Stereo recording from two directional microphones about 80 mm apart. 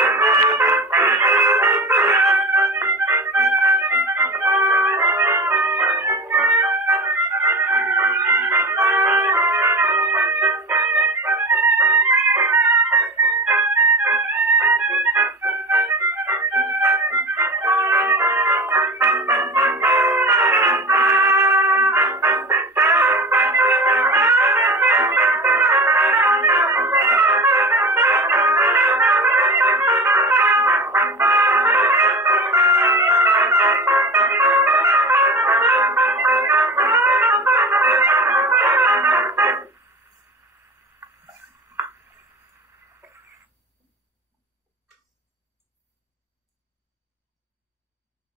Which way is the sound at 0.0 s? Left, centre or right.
Right.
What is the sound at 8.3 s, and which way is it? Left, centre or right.
Music, right.